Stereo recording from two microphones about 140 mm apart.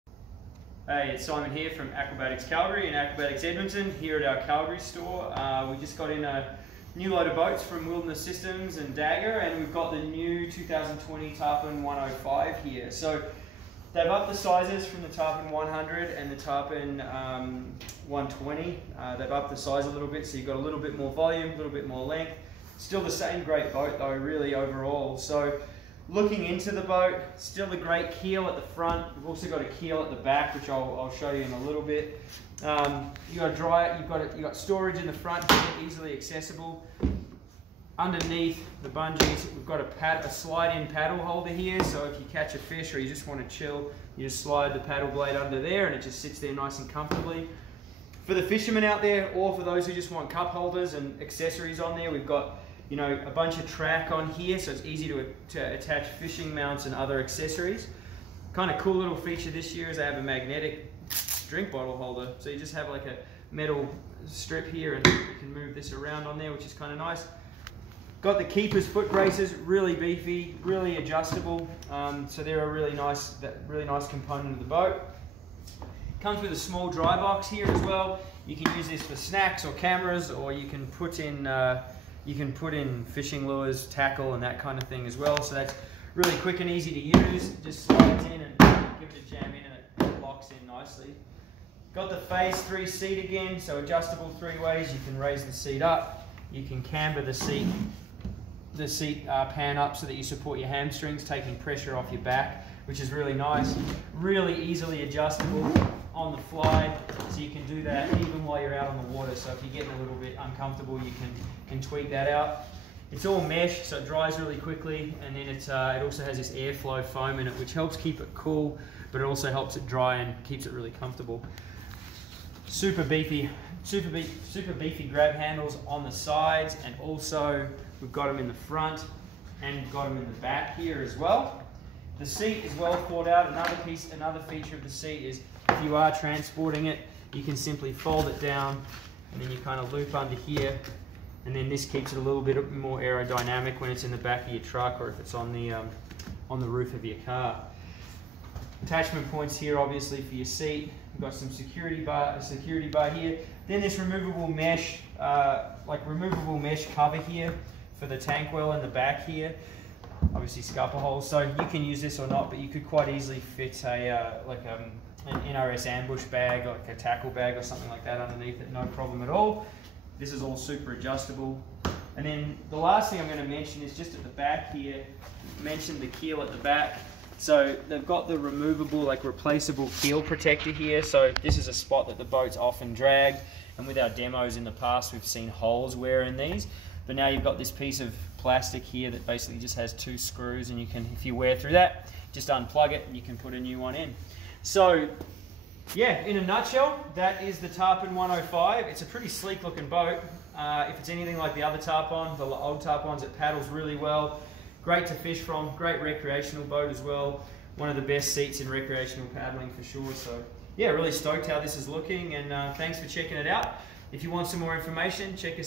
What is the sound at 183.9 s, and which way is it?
Speech, 40° left (ahead or behind).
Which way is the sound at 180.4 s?
45° left (ahead or behind).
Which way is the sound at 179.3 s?
5° left (ahead or behind).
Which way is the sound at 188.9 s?
30° left (ahead or behind).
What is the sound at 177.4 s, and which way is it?
Speech, 10° right (ahead or behind).